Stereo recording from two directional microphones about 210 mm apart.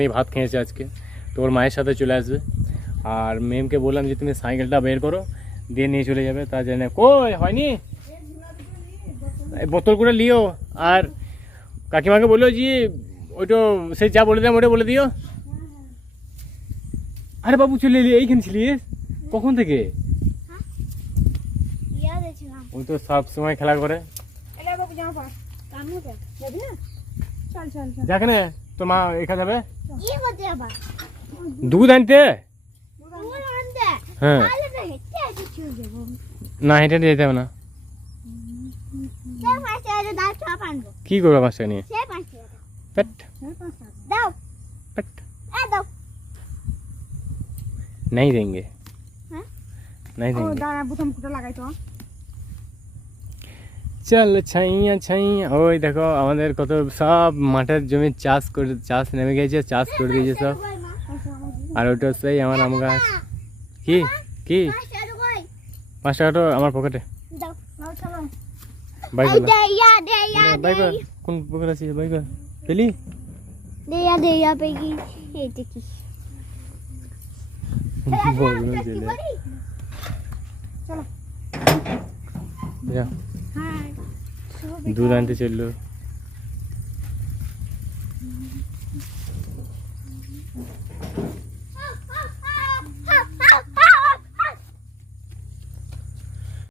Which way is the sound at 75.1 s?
10° left (ahead or behind).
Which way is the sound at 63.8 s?
Centre (ahead or behind).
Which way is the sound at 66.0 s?
5° right (ahead or behind).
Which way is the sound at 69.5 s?
25° left (ahead or behind).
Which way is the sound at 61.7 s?
5° right (ahead or behind).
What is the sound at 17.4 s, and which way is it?
Speech, 5° right (ahead or behind).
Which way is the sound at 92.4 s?
25° left (ahead or behind).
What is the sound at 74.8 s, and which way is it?
A child's voice, 10° right (ahead or behind).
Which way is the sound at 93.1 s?
40° left (ahead or behind).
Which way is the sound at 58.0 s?
Centre (ahead or behind).